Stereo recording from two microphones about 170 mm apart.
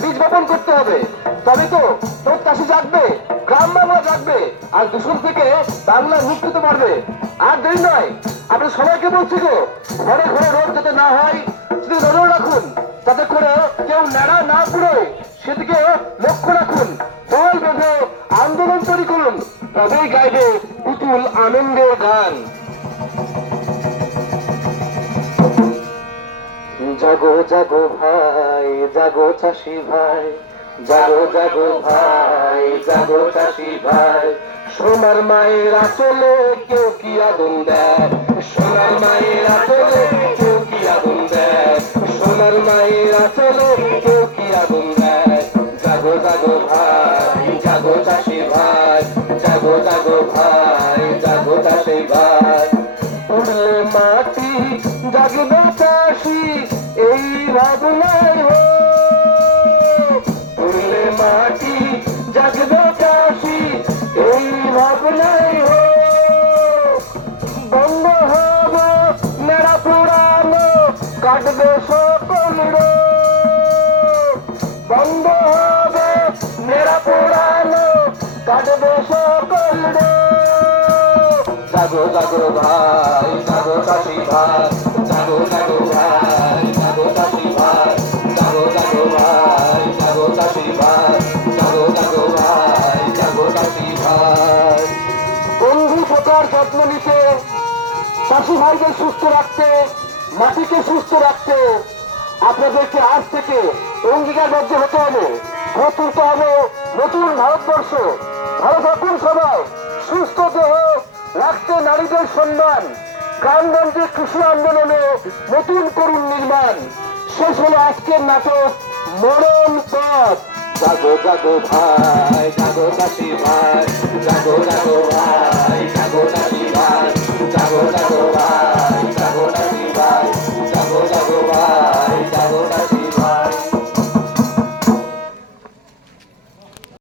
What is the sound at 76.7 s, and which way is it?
Music, 55° left (ahead or behind).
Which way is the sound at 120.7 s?
50° left (ahead or behind).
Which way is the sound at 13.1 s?
45° left (ahead or behind).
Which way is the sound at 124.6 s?
40° left (ahead or behind).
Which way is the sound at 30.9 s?
50° left (ahead or behind).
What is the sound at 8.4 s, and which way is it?
Music, 40° left (ahead or behind).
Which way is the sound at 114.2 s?
50° left (ahead or behind).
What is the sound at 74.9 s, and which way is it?
Music, 45° left (ahead or behind).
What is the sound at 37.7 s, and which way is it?
Music, 50° left (ahead or behind).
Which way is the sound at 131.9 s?
10° left (ahead or behind).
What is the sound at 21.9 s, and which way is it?
Music, 40° left (ahead or behind).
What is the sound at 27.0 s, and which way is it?
Synthetic singing, 45° left (ahead or behind).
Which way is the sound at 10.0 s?
40° left (ahead or behind).